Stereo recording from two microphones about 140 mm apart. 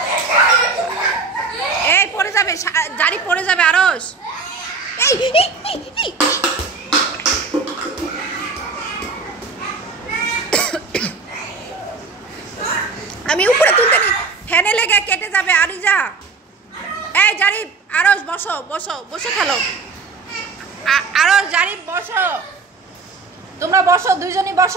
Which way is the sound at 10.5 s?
5° left (ahead or behind).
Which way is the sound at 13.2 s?
10° left (ahead or behind).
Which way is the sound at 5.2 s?
40° left (ahead or behind).